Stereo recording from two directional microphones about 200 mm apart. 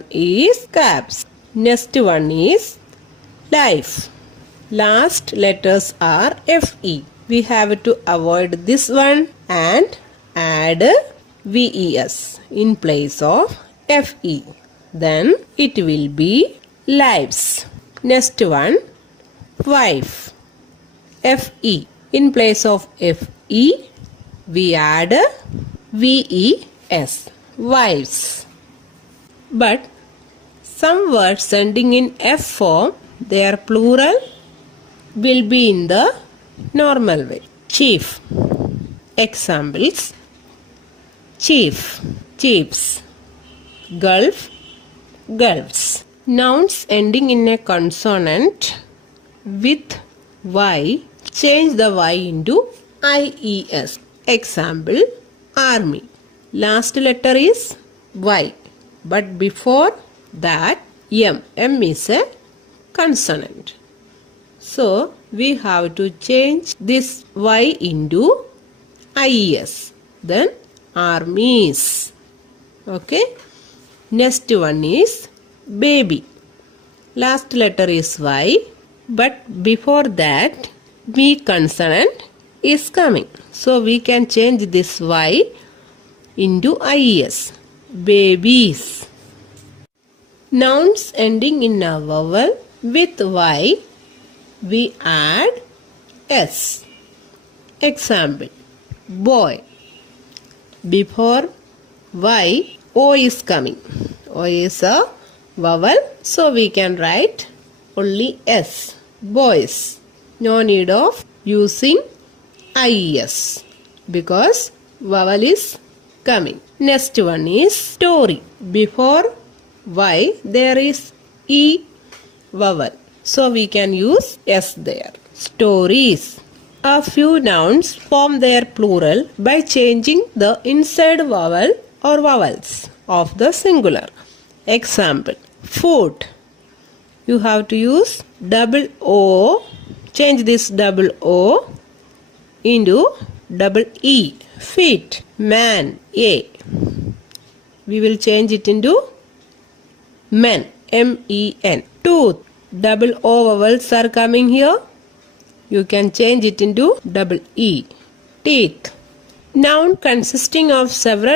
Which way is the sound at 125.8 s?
90° left.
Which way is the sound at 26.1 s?
30° left (ahead or behind).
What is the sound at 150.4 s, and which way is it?
A woman's voice, 30° left (ahead or behind).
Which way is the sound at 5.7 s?
30° left (ahead or behind).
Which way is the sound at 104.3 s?
35° left (ahead or behind).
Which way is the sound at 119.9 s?
90° left.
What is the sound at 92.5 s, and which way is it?
Speech, 90° left.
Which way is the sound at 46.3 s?
40° left (ahead or behind).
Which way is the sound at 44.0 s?
30° left (ahead or behind).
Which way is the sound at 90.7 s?
35° left (ahead or behind).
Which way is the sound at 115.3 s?
90° left.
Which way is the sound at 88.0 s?
30° left (ahead or behind).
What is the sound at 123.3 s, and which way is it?
A woman's voice, 90° left.